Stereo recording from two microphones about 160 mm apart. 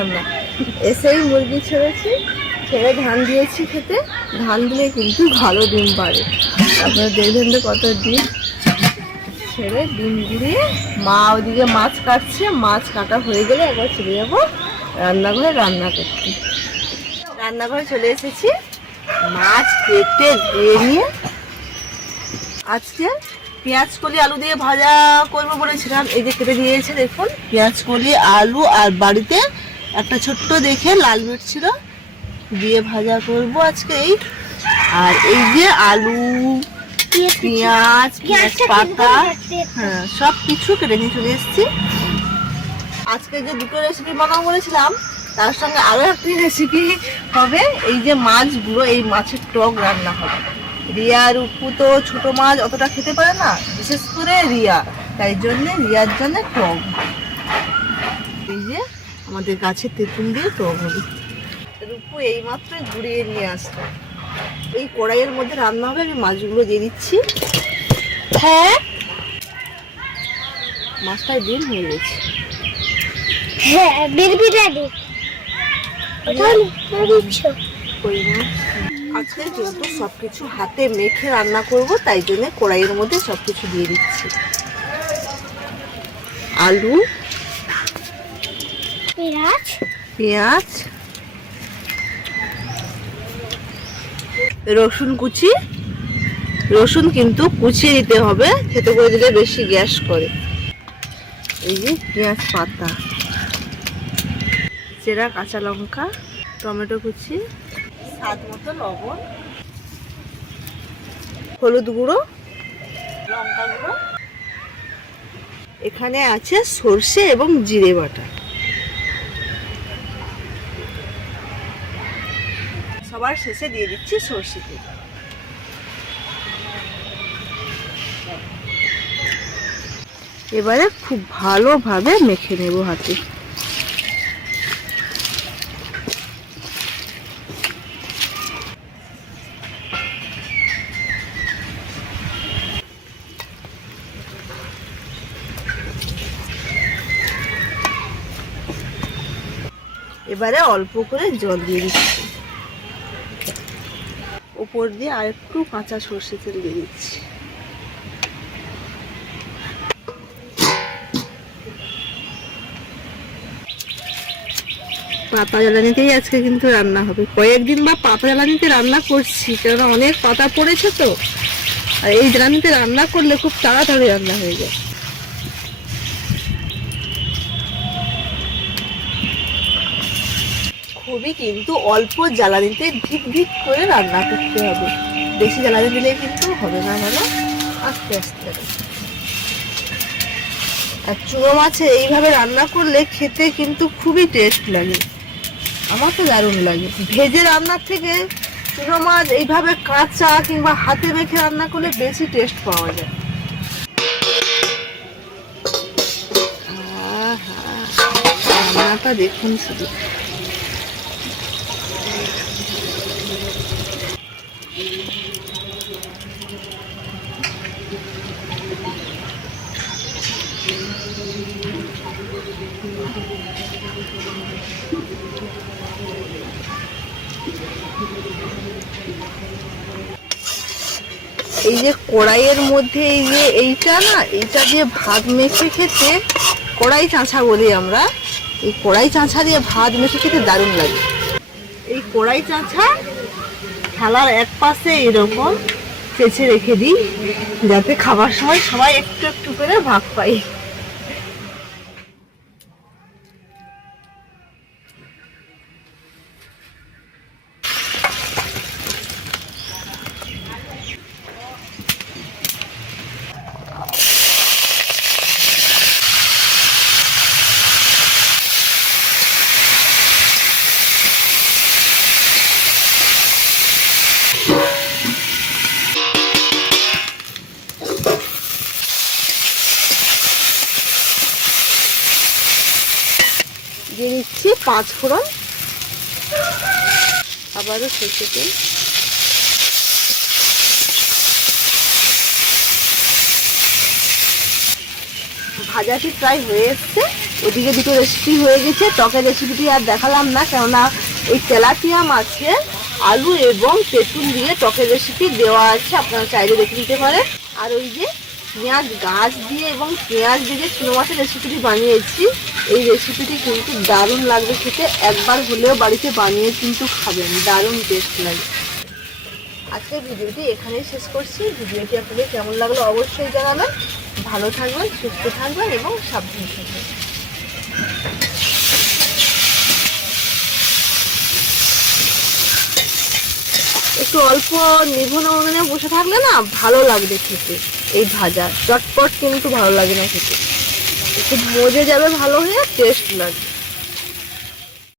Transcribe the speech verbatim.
না এসেই মুরগি ছেড়েছি, ছেড়ে ধান দিয়েছি খেতে। ধান দিলে কিন্তু ভালো ডিম পারে। আপনারা দেখবেন তো কত ডিম ছেড়ে ডিম গুঁড়িয়ে মা ওদিকে মাছ কাটছে। মাছ কাটা হয়ে গেলে একবার চলে যাবো রান্নাঘরে রান্না করতে। রান্নাঘরে চলে এসেছি, মাছ কেটে দিয়ে নিয়ে আজকে পেঁয়াজ কলি আলু দিয়ে ভাজা করবো বলেছিলাম। এই যে কেটে দিয়েছে দেখুন, পেঁয়াজ কলি আলু আর বাড়িতে একটা ছোট্ট দেখে লাল মির্চ ছিল দিয়ে ভাজা করব আজকে এই। আর এই যে আলু পেঁয়াজ পেঁয়াজ পাতা হ্যাঁ সব কিছু কেটে নিয়ে চলে এসেছি। আজকে যে দুটো রেসিপি বানাবো বলেছিলাম তার সঙ্গে আরও একটি রেসিপি হবে। এই যে মাছ গুঁড়ো, এই মাছের টক রান্না হবে। রিয়া রূপু তো ছোটো মাছ অতটা খেতে পারে না, বিশেষ করে রিয়া, তাই জন্যে রিয়ার জন্য টক। এই যে আমাদের গাছের তেঁতুল দিয়ে টক হবে। রূপু এইমাত্র ঘুরিয়ে নিয়ে আসতো। এই কড়াইয়ের মধ্যে রান্না হবে। আমি মাছগুলো দিয়ে দিচ্ছি। হ্যাঁ মাছটায় ডিম হয়ে গেছে। হ্যাঁ বিড়বিড়া ডিম। আজকে যেহেতু সব কিছু হাতে মেখে রান্না করব তাই জন্য কড়াইয়ের মধ্যে সব কিছু দিয়ে দিচ্ছি। আলু পেঁয়াজ পেঁয়াজ রসুন কুচি। রসুন কিন্তু কুচিয়ে দিতে হবে, খেতে করে দিলে বেশি গ্যাস করে। এই যে পেঁয়াজ পাতা, চেরা কাঁচা লঙ্কা, টমেটো কুচি, স্বাদ মতো লবণ, হলুদ গুঁড়ো, লঙ্কা গুঁড়ো। এখানে আছে সর্ষে এবং জিরে বাটা। সবার শেষে দিয়ে দিচ্ছি সর্ষে তেল। এবারে খুব ভালোভাবে মেখে নেব হাতে। এবারে অল্প করে জল দিয়ে দিচ্ছি। উপর দিয়ে আর একটু কাঁচা সর্ষে তেল দিয়ে দিচ্ছি। পাতা জ্বালানিতেই আজকে কিন্তু রান্না হবে। কয়েকদিন বা পাতা জ্বালানিতে রান্না করছি, কেননা অনেক পাতা পড়েছে তো। আর এই জ্বালানিতে রান্না করলে খুব তাড়াতাড়ি রান্না হয়ে যায়। খুবই কিন্তু অল্প জ্বালানিতে ধিক ধিক করে রান্না করতে হবে, বেশি জ্বালানি দিলে কিন্তু হবে না ভালো, আস্তে আস্তে। আর চুনো মাছে এইভাবে রান্না করলে খেতে কিন্তু খুবই টেস্ট লাগে, আমার তো দারুণ লাগে। ভেজে রান্নার থেকে চুনো মাছ এইভাবে কাঁচা কিংবা হাতে মেখে রান্না করলে বেশি টেস্ট পাওয়া যায়। রান্নাটা দেখুন শুধু, এই যে কড়াইয়ের মধ্যে এই যে এইটা না, এইটা দিয়ে ভাত মেখে খেতে, কড়াই চাঁচা বলি আমরা, এই কড়াই চাঁচা দিয়ে ভাত মেখে খেতে দারুণ লাগে। এই কড়াই চাঁচা থালার এক পাশে এরকম চেঁচে রেখে দিই, যাতে খাবার সময় সবাই একটু একটু করে ভাগ পাই। দিয়ে দিচ্ছি পাঁচ ফোড়ন, আবারও সরষে তেল, ভাজাটি প্রায় হয়ে এসছে। ওদিকে দুটো রেসিপি হয়ে গেছে, টকের রেসিপিটি আর দেখালাম না, কেননা এই তেলাপিয়া মাছে আলু এবং তেঁতুল দিয়ে টকের রেসিপি দেওয়া আছে, আপনারা চাইলে দেখে নিতে পারেন। আর ওই যে পেঁয়াজ গাছ দিয়ে এবং পেঁয়াজ দিয়ে চুনো মাছের রেসিপিটি বানিয়েছি, এই রেসিপিটি কিন্তু দারুণ লাগবে খেতে, একবার হলেও বাড়িতে বানিয়ে কিন্তু খাবেন, দারুণ টেস্ট লাগে। আজকের ভিডিওটি এখানেই শেষ করছি। ভিডিওটি আপনাদের কেমন লাগলো অবশ্যই জানাবেন। ভালো থাকবেন, সুস্থ থাকবেন এবং সাবধানে থাকবেন। একটু অল্প নিভু উনুনে বসে থাকলে না ভালো লাগবে খেতে, এই ভাজা চটপট কিন্তু ভালো লাগে না খেতে, একটু মজে যাবে ভালো হয়ে, টেস্ট লাগবে।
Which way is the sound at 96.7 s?
Centre (ahead or behind).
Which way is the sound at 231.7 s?
35° left (ahead or behind).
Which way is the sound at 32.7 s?
25° right (ahead or behind).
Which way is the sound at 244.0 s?
5° right (ahead or behind).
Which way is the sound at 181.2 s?
15° left (ahead or behind).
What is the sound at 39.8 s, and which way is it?
Speech, 5° right (ahead or behind).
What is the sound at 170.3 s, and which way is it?
Speech, 65° left (ahead or behind).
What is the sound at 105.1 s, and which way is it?
Speech, 10° left (ahead or behind).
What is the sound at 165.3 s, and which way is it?
Speech, 85° left.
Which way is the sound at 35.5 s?
5° right (ahead or behind).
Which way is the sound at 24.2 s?
25° left (ahead or behind).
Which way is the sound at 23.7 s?
10° left (ahead or behind).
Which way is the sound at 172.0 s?
75° left (ahead or behind).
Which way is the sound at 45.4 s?
25° left (ahead or behind).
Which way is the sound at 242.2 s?
10° right (ahead or behind).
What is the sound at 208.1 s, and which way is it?
Music, 5° left (ahead or behind).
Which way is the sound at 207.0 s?
40° left (ahead or behind).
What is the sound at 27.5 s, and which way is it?
Speech, 15° right (ahead or behind).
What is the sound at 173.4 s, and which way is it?
Speech, 45° left (ahead or behind).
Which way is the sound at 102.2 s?
20° left (ahead or behind).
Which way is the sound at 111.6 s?
20° left (ahead or behind).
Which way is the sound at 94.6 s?
10° left (ahead or behind).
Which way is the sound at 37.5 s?
10° right (ahead or behind).